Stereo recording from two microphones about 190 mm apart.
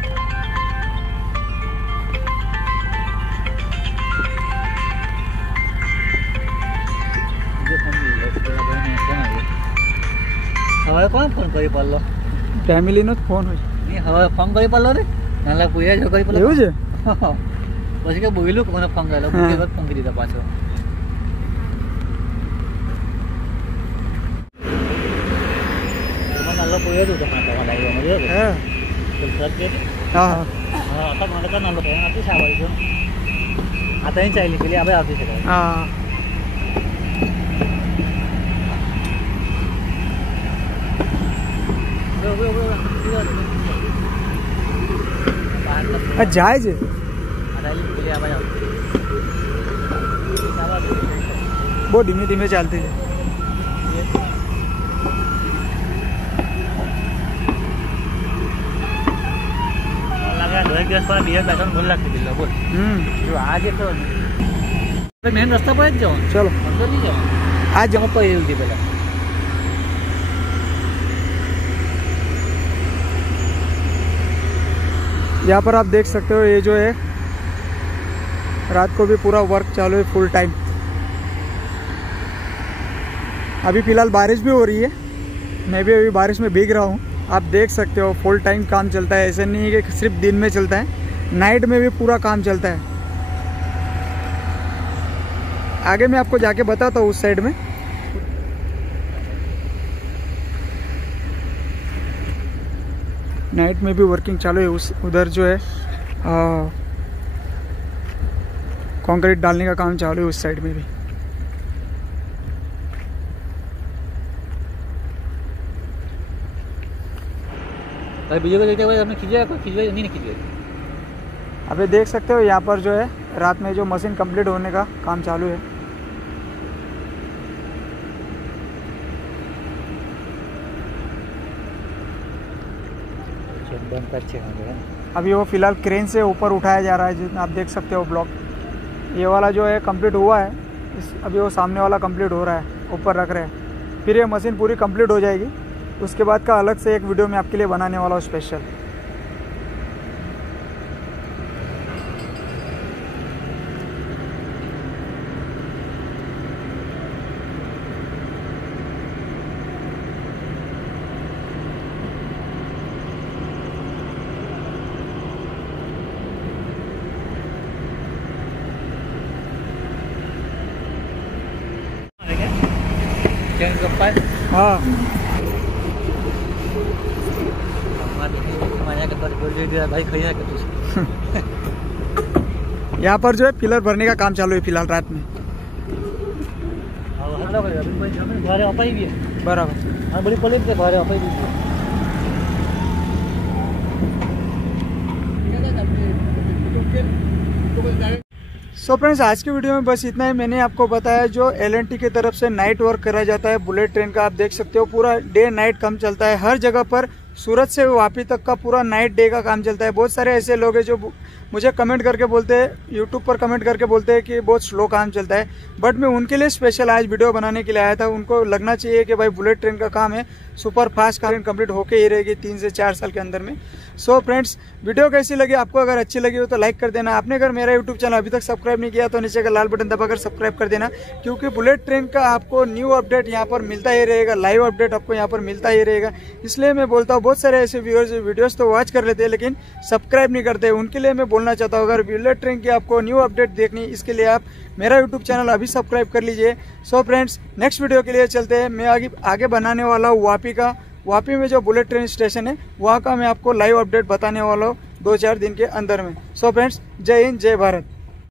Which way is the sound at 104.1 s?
15° right (ahead or behind).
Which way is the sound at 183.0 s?
5° right (ahead or behind).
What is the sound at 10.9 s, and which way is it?
Vehicle, 60° right (ahead or behind).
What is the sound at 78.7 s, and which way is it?
Speech, 10° right (ahead or behind).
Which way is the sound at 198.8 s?
Centre (ahead or behind).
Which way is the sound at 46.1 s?
5° right (ahead or behind).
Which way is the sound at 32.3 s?
40° left (ahead or behind).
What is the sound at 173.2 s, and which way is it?
Vehicle, 55° right (ahead or behind).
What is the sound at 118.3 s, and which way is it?
Speech, 65° right (ahead or behind).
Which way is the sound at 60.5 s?
40° right (ahead or behind).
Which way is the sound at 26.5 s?
40° left (ahead or behind).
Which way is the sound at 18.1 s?
50° right (ahead or behind).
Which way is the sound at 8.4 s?
5° right (ahead or behind).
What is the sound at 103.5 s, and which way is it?
Speech, 30° right (ahead or behind).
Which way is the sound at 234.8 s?
Centre (ahead or behind).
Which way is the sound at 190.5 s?
20° left (ahead or behind).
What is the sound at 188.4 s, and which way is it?
Speech, 40° left (ahead or behind).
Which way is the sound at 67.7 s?
Centre (ahead or behind).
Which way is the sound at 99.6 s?
55° right (ahead or behind).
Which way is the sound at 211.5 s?
Centre (ahead or behind).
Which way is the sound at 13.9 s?
60° right (ahead or behind).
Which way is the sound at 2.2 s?
10° right (ahead or behind).